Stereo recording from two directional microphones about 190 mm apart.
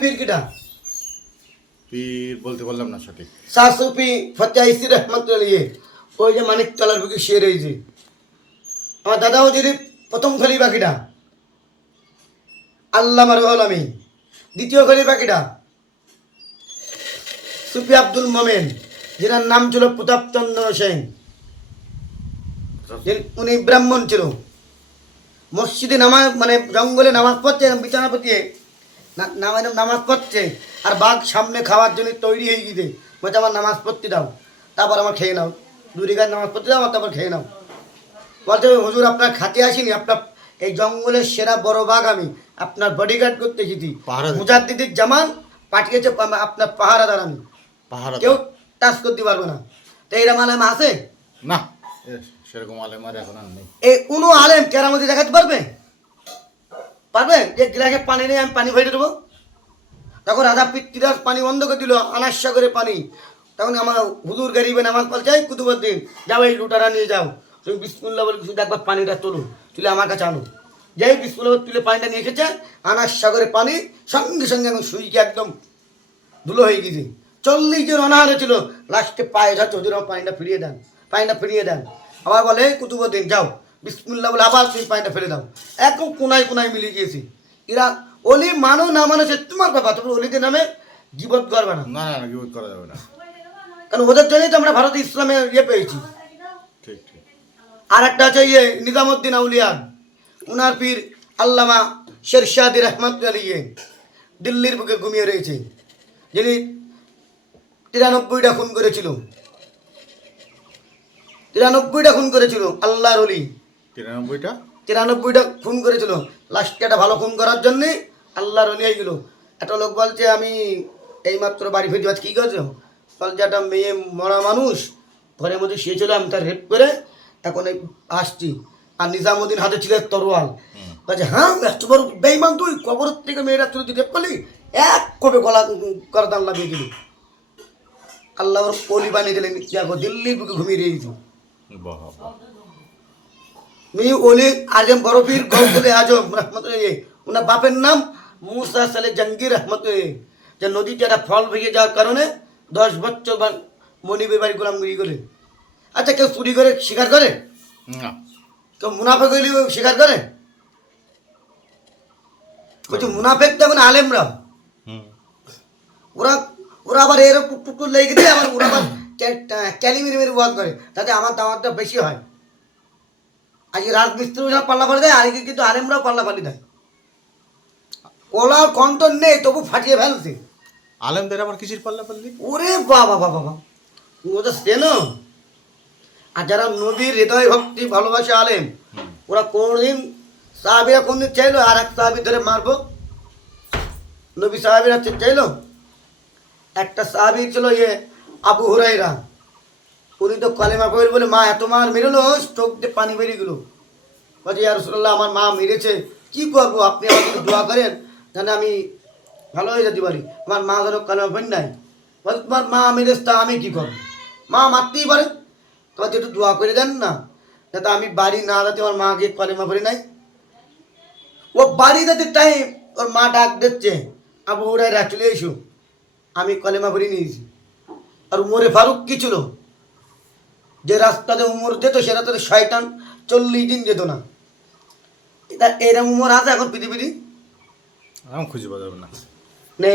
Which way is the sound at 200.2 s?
20° right (ahead or behind).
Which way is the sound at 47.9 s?
Centre (ahead or behind).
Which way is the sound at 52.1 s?
10° left (ahead or behind).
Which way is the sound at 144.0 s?
15° right (ahead or behind).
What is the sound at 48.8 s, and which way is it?
A man's voice, 15° right (ahead or behind).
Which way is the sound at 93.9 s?
15° right (ahead or behind).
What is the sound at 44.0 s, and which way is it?
A man's voice, centre (ahead or behind).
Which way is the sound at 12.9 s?
15° right (ahead or behind).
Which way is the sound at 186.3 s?
15° right (ahead or behind).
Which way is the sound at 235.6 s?
15° right (ahead or behind).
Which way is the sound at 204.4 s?
15° right (ahead or behind).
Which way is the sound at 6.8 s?
10° right (ahead or behind).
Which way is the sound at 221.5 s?
15° right (ahead or behind).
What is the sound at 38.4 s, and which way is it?
Speech, 15° right (ahead or behind).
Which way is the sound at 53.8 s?
15° right (ahead or behind).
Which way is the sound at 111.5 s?
15° right (ahead or behind).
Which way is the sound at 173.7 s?
15° right (ahead or behind).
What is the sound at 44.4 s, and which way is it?
Speech, 15° right (ahead or behind).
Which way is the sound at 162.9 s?
15° right (ahead or behind).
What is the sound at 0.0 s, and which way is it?
Speech, 20° right (ahead or behind).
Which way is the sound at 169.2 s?
20° right (ahead or behind).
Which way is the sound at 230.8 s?
15° right (ahead or behind).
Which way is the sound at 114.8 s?
15° right (ahead or behind).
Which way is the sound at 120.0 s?
15° right (ahead or behind).